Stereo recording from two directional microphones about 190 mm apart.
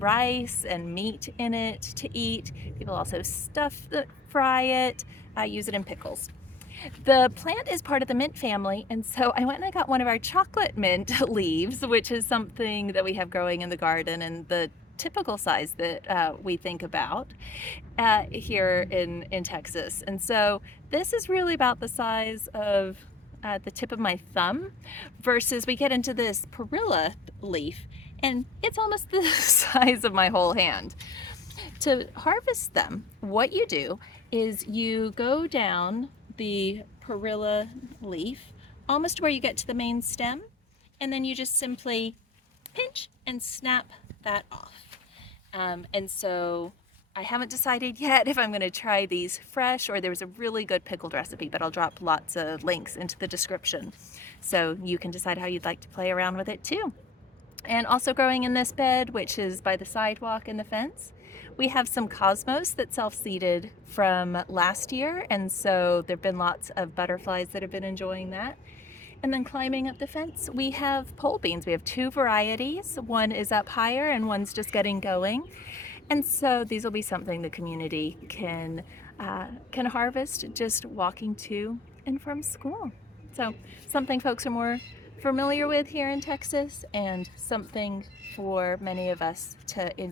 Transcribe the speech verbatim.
rice and meat in it to eat. People also stuff the, fry it, uh, use it in pickles. The plant is part of the mint family, and so I went and I got one of our chocolate mint leaves, which is something that we have growing in the garden and the typical size that uh, we think about uh, here in, in Texas. And so this is really about the size of uh, the tip of my thumb, versus we get into this perilla leaf and it's almost the size of my whole hand. To harvest them, what you do is you go down the perilla leaf almost where you get to the main stem, and then you just simply pinch and snap that off. Um, and so I haven't decided yet if I'm going to try these fresh, or there was a really good pickled recipe, but I'll drop lots of links into the description so you can decide how you'd like to play around with it too. And also growing in this bed, which is by the sidewalk and the fence, we have some cosmos that self-seeded from last year, and so there have been lots of butterflies that have been enjoying that. And then climbing up the fence, we have pole beans. We have two varieties. One is up higher and one's just getting going. And so these will be something the community can, uh, can harvest just walking to and from school. So something folks are more familiar with here in Texas, and something for many of us to enjoy.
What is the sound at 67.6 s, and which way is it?
A woman's voice, 10° left (ahead or behind).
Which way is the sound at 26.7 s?
30° left (ahead or behind).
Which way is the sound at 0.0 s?
15° left (ahead or behind).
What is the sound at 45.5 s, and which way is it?
A woman's voice, 30° left (ahead or behind).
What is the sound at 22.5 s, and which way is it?
A woman's voice, 10° left (ahead or behind).